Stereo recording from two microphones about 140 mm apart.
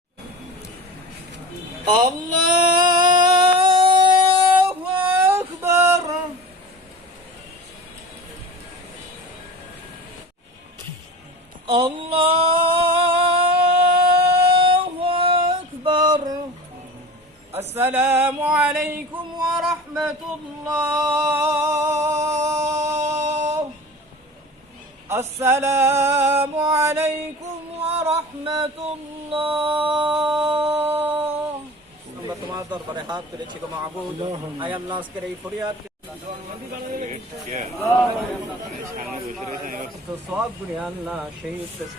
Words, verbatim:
Allahu Ekber. Allahu Ekber. Esselamu Aleyküm ve Rahmetullah. Esselamu Aleyküm ve Rahmetullah. আমরা তোমার দরবারে হাত তুলেছি গো মাবুদ, আয় আল্লাহ আজকের এই ফরিয়াদ তো সব গুণে আল্লাহ সেই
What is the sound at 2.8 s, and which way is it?
Music, 30° right (ahead or behind).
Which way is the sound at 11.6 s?
40° right (ahead or behind).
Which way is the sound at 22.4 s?
20° right (ahead or behind).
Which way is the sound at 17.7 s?
15° right (ahead or behind).